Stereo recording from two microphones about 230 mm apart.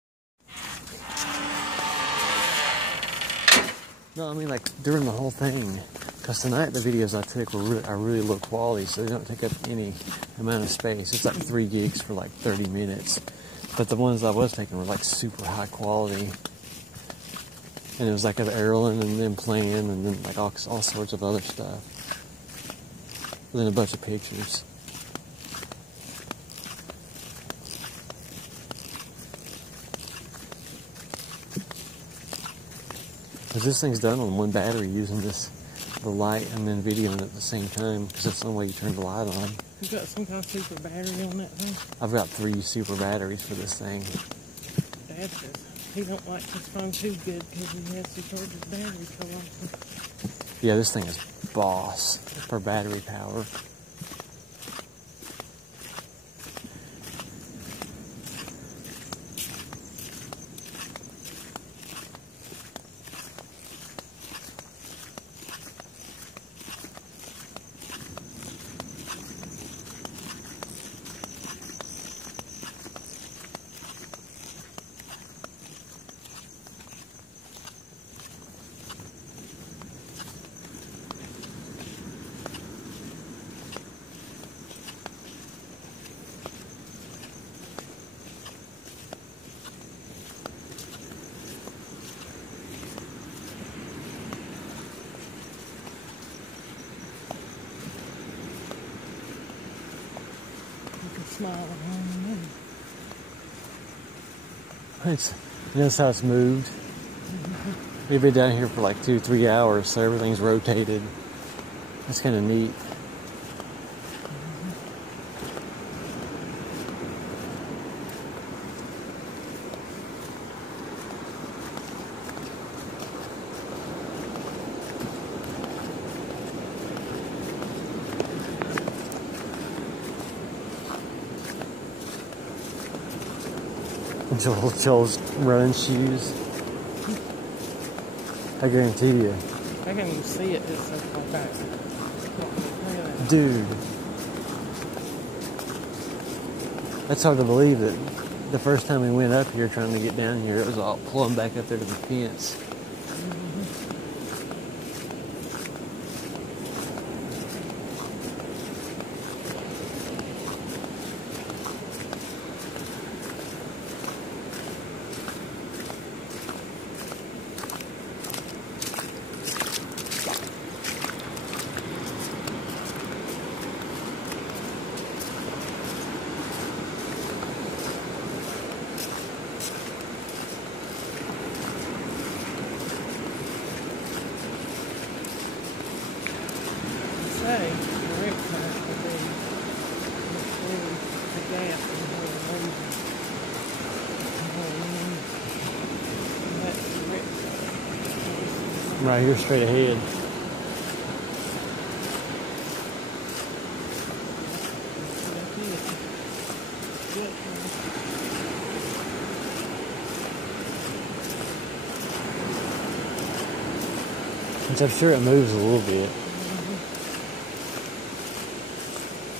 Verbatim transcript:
No, I mean like during the whole thing. Because tonight the videos I took were really, are really low quality, so they don't take up any amount of space. It's like three gigs for like thirty minutes. But the ones I was taking were like super high quality. And it was like of Erlen and them playing and then like all, all sorts of other stuff. And then a bunch of pictures. Because this thing's done on one battery using this the light and then videoing at the same time, because that's the only way you turn the light on. You got some kind of super battery on that thing? I've got three super batteries for this thing. Dad says he don't like his phone too good because he has to charge his battery so often. Yeah, this thing is boss for battery power. It's, notice how it's moved. Mm-hmm. We've been down here for like two, three hours, so everything's rotated. That's kind of neat. Joel, Joel's running shoes. I guarantee you. I can't even see it. It's so far back. Dude. That's hard to believe that the first time we went up here trying to get down here, it was all plumb back up there to the fence. Right here, straight ahead. Which I'm sure it moves a little bit.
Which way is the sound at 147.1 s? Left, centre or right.
Right.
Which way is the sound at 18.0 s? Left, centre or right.
Right.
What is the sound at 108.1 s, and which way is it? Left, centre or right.
Speech, centre.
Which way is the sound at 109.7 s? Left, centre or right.
Right.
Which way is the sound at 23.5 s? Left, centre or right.
Right.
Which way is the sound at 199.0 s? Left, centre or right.
Right.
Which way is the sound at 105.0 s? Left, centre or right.
Right.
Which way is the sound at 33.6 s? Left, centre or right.
Centre.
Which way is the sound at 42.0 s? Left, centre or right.
Centre.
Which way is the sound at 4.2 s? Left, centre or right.
Centre.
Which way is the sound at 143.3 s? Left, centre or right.
Centre.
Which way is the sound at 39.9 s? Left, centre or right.
Left.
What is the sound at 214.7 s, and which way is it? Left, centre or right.
Speech, right.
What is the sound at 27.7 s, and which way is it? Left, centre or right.
Biting, left.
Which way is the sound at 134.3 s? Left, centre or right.
Centre.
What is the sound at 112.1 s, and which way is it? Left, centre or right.
Speech, right.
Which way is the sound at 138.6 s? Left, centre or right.
Centre.